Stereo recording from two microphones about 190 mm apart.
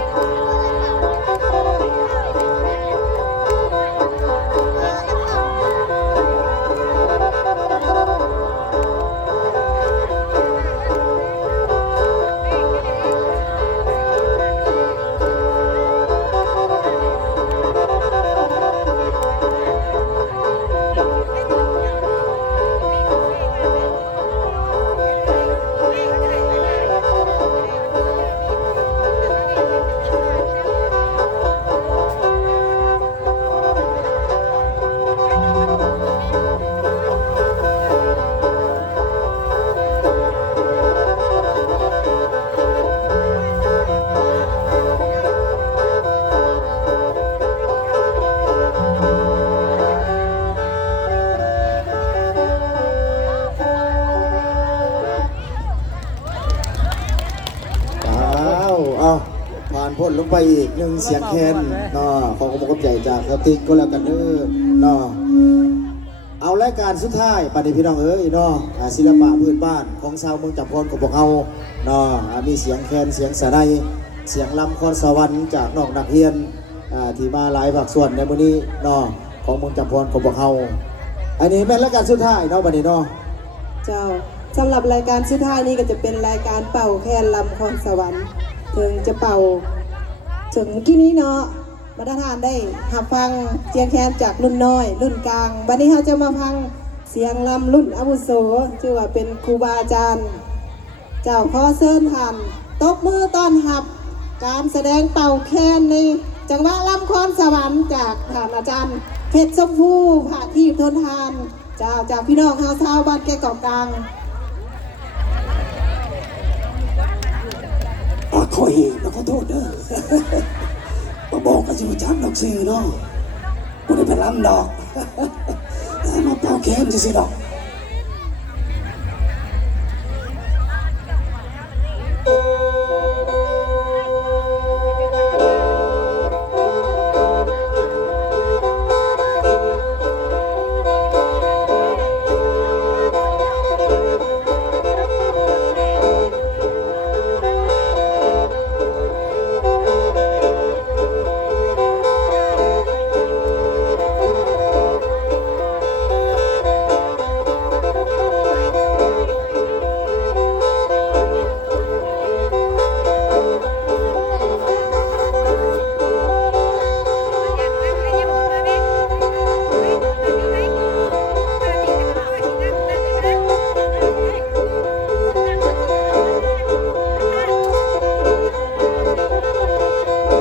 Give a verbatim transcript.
พ่นลงไปอีกหนึ่งเสียงแคนเนาะขอขอบคุณใจจากกระติกก็แล้วกันเด้อเนาะเอารายการสุดท้ายปฏิพี่น้องเอ้ยเนาะศิลปะพื้นบ้านของชาวเมืองจับพรกับพวกเราเนาะมีเสียงแคนเสียงสะไนเสียงลำคอนสวรรค์จากนอกนักเรียนที่มาหลายภาคส่วนในวันนี้เนาะของเมืองจับพรกับพวกเราอันนี้เป็นรายการสุดท้ายเนาะวันนี้เนาะเจ้าสำหรับรายการสุดท้ายนี้ก็จะเป็นรายการเป่าแคนลำคอนสวรรค์ถึงจะเป่าถึงเมื่อกี้นี้เนาะมาตรฐานได้หับฟังเสียงแคนจากรุ่นน้อยรุ่นกลางวันนี้เราจะมาฟังเสียงลำรุ่นอาวุโสชื่อว่าเป็นครูบาอาจารย์เจ้าขอเชิญท่านตบมือต้อนรับการแสดงเป่าแคนในจังหวะลำคอนสวรรค์จากท่านอาจารย์เพชรชมพูผาทีพทนทานเจ้าจากพี่น้องเฮาชาวบ้านแก่เกาะกลางขอเหตุแล้วขอโทษเด้อมาบอกกันสิว่าจักดอกซื้อเนาะกูได้ไปล้ำดอกมาเป่าแคนสิดอก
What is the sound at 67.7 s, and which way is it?
A man's voice, 35° left (ahead or behind).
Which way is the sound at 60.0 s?
35° left (ahead or behind).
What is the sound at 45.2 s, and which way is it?
Music, 40° left (ahead or behind).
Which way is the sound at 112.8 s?
35° left (ahead or behind).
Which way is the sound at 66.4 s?
35° left (ahead or behind).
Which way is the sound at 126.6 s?
35° left (ahead or behind).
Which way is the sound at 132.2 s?
30° left (ahead or behind).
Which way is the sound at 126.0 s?
35° left (ahead or behind).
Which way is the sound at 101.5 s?
35° left (ahead or behind).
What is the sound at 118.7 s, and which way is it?
Speech, 35° left (ahead or behind).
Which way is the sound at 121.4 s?
30° left (ahead or behind).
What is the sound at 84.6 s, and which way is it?
A man's voice, 30° left (ahead or behind).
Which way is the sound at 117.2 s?
35° right (ahead or behind).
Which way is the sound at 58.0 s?
30° left (ahead or behind).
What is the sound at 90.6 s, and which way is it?
A child's voice, 30° left (ahead or behind).